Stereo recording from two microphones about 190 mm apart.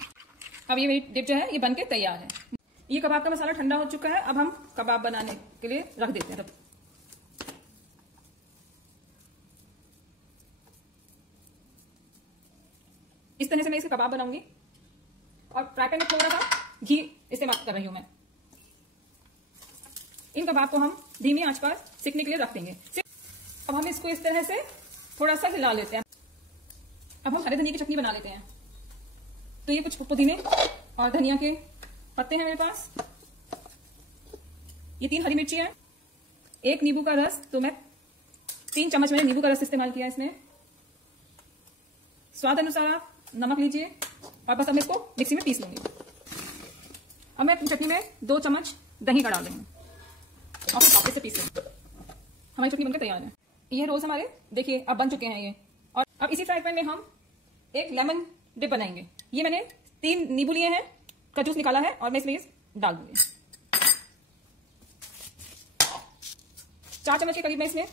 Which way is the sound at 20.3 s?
40° right (ahead or behind).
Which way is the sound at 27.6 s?
90° right.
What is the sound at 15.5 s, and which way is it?
A woman's voice, 55° right (ahead or behind).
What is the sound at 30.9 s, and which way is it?
Speech, 85° right.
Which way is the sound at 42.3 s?
75° right (ahead or behind).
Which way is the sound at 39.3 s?
80° right.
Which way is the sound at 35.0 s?
65° right (ahead or behind).